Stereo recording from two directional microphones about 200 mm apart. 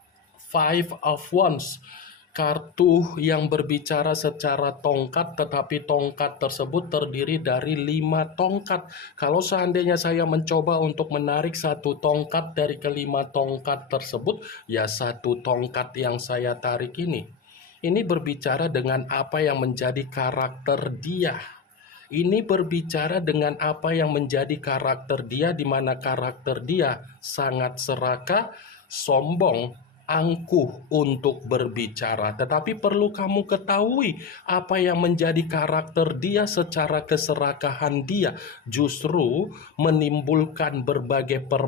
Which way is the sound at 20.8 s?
45° left (ahead or behind).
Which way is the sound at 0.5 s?
45° left (ahead or behind).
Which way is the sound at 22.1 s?
45° left (ahead or behind).